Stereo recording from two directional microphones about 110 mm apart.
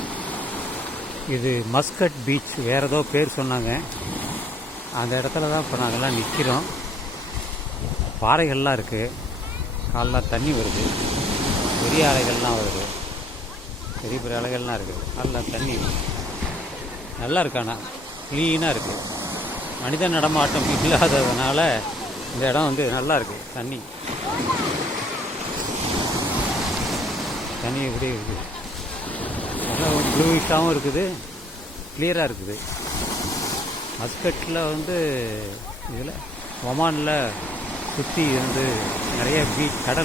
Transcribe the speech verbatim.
இது Muscat beach, வேறு ஏதோ பேர் சொன்னாங்க. அந்த இடத்துல தான் இப்போ நாங்கள்லாம் நிற்கிறோம். பாறைகள்லாம் இருக்குது, காலெலாம் தண்ணி வருது, பெரிய அலைகள்லாம் வருது, பெரிய பெரிய அலைகள்லாம் இருக்குது, காலெலாம் தண்ணி நல்லா இருக்காண்ணா, க்ளீனாக இருக்குது. மனித நடமாட்டம் இல்லாததுனால இந்த இடம் வந்து நல்லா இருக்குது. தண்ணி தண்ணி எப்படி இருக்குது, நல்லா ப்ளூயிஷாகவும் இருக்குது, கிளியராக இருக்குது. மஸ்கட்டில் வந்து இதில் ஒமானில் சுற்றி வந்து நிறைய பீச் கடல்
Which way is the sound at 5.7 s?
20° left (ahead or behind).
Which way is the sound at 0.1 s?
15° left (ahead or behind).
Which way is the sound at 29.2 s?
15° left (ahead or behind).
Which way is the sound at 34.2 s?
20° left (ahead or behind).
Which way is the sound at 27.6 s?
15° left (ahead or behind).